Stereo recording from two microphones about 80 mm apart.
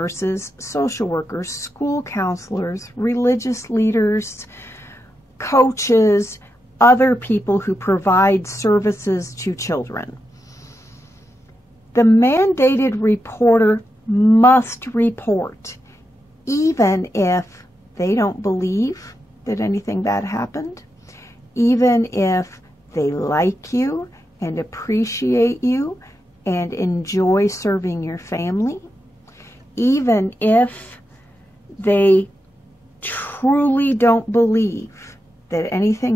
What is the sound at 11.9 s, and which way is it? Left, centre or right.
A woman's voice, left.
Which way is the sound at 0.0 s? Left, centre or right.
Left.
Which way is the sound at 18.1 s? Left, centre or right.
Left.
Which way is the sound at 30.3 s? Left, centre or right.
Left.